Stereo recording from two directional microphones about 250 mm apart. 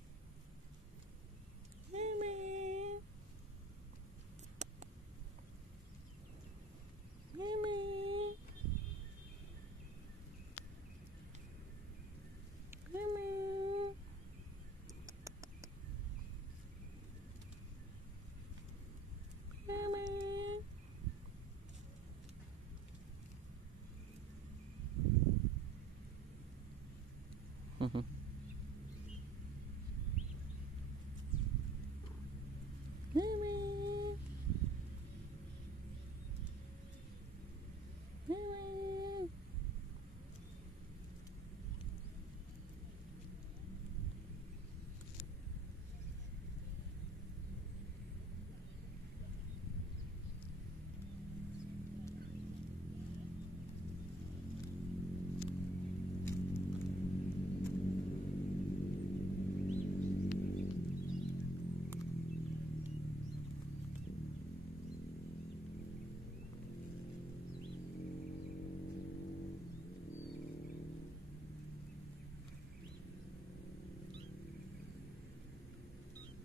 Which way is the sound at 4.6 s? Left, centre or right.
Right.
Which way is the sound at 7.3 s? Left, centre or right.
Centre.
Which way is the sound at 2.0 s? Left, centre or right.
Right.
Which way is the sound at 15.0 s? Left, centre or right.
Centre.